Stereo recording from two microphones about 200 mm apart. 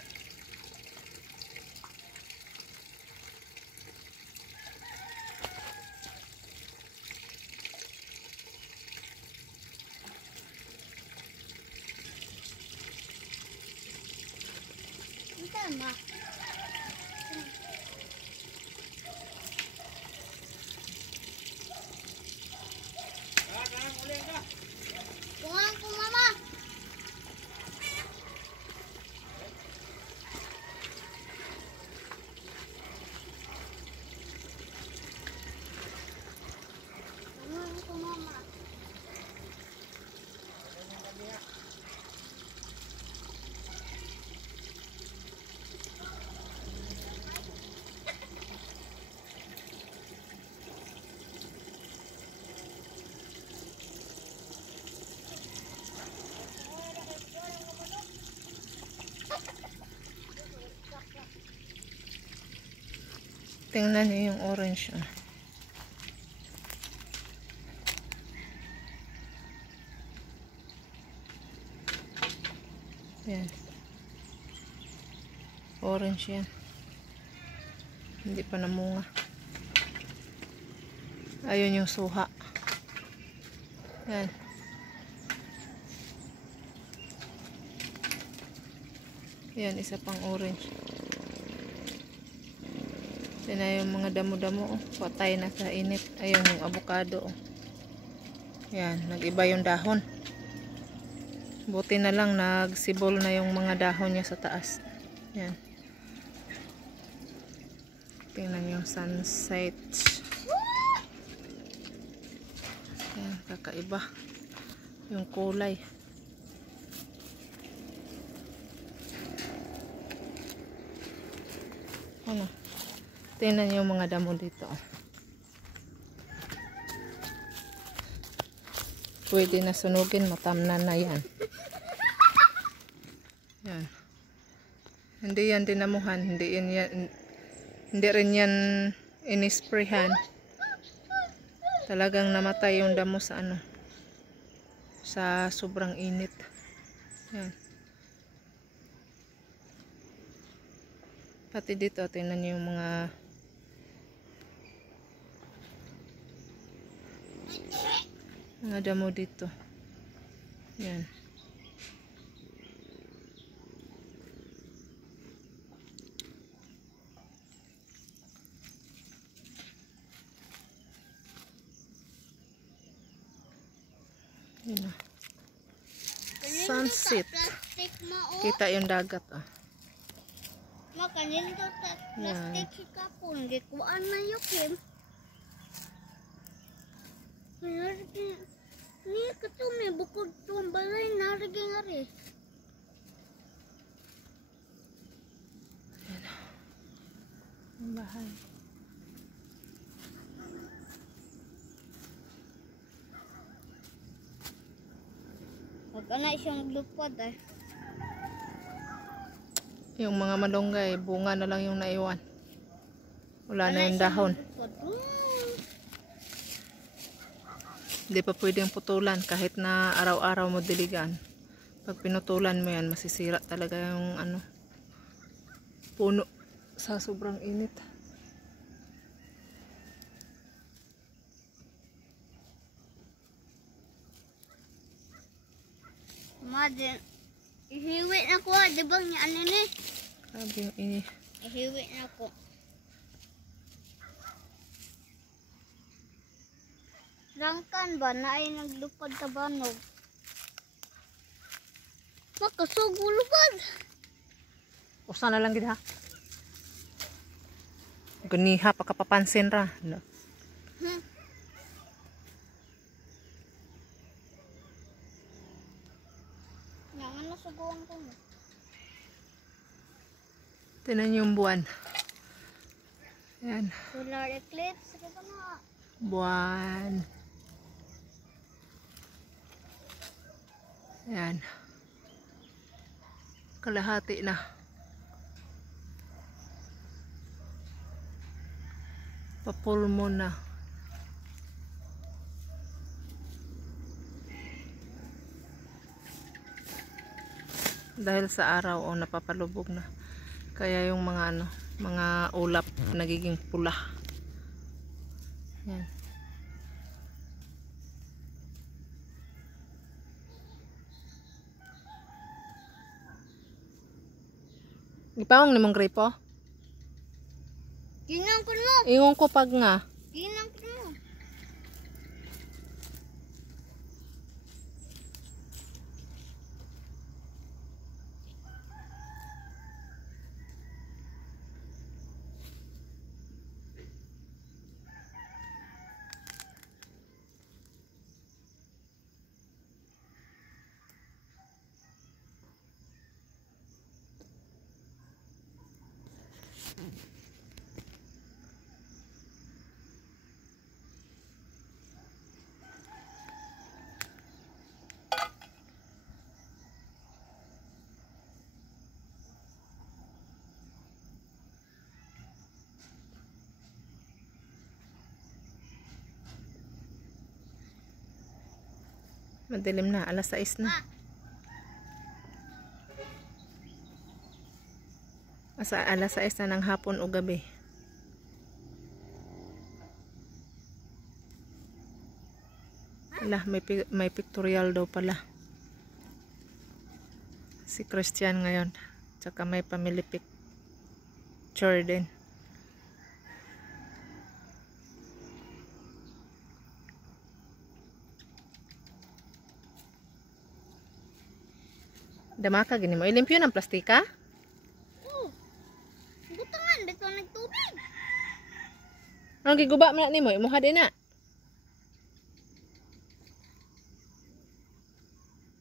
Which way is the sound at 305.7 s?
5° right (ahead or behind).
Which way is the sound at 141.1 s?
60° right (ahead or behind).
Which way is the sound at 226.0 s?
5° left (ahead or behind).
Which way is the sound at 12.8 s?
40° left (ahead or behind).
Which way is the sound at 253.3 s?
25° right (ahead or behind).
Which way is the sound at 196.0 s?
5° right (ahead or behind).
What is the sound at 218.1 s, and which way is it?
Speech, centre (ahead or behind).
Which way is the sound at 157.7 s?
60° right (ahead or behind).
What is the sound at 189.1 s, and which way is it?
Speech, 55° left (ahead or behind).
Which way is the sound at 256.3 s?
25° right (ahead or behind).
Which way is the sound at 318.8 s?
25° right (ahead or behind).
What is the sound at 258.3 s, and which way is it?
Speech, 15° left (ahead or behind).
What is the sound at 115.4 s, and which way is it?
Speech, 5° right (ahead or behind).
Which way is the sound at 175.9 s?
50° left (ahead or behind).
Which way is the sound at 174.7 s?
10° left (ahead or behind).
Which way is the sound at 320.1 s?
40° right (ahead or behind).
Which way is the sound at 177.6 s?
50° left (ahead or behind).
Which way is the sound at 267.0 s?
30° right (ahead or behind).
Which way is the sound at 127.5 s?
25° right (ahead or behind).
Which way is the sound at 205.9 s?
30° left (ahead or behind).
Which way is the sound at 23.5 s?
40° left (ahead or behind).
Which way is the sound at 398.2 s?
10° right (ahead or behind).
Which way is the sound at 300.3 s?
10° left (ahead or behind).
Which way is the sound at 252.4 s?
25° right (ahead or behind).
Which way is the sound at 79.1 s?
30° left (ahead or behind).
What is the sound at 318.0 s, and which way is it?
A child's voice, 45° right (ahead or behind).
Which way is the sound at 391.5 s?
5° left (ahead or behind).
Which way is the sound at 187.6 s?
55° left (ahead or behind).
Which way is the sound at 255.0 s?
15° left (ahead or behind).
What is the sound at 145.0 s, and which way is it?
Speech, 5° left (ahead or behind).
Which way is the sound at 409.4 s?
25° left (ahead or behind).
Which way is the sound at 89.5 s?
Centre (ahead or behind).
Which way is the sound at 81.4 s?
5° left (ahead or behind).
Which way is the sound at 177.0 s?
55° left (ahead or behind).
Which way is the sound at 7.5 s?
50° left (ahead or behind).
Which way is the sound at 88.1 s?
40° left (ahead or behind).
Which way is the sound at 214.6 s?
55° left (ahead or behind).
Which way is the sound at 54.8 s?
30° right (ahead or behind).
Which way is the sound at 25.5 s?
20° right (ahead or behind).